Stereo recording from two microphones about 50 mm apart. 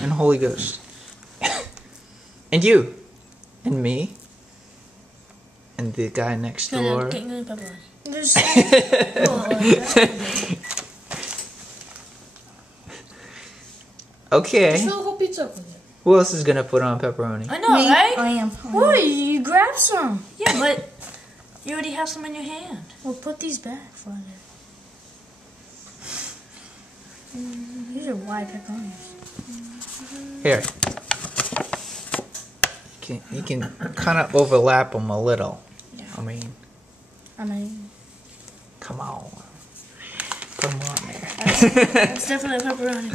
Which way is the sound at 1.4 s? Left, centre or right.
Centre.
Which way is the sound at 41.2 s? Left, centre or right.
Right.